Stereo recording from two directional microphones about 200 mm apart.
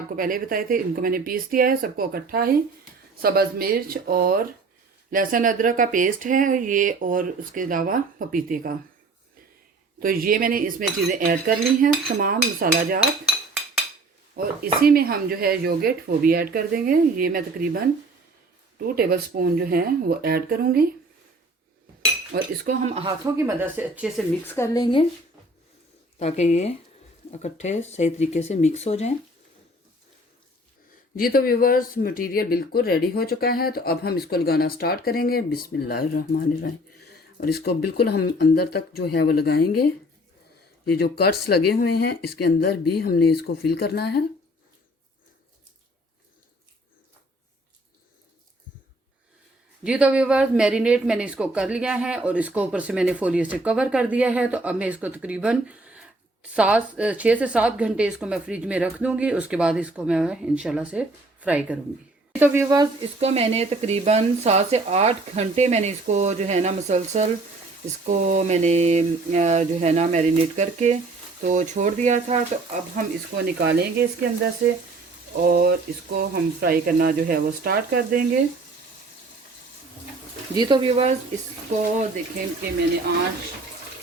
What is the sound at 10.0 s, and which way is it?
Speech, 45° right (ahead or behind).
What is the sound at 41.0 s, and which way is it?
Speech, 55° left (ahead or behind).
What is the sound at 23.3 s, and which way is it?
Speech, 10° right (ahead or behind).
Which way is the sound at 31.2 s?
50° left (ahead or behind).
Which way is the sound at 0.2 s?
45° right (ahead or behind).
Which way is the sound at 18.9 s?
45° right (ahead or behind).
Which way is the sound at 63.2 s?
30° right (ahead or behind).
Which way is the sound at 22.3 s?
35° right (ahead or behind).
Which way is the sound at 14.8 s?
50° right (ahead or behind).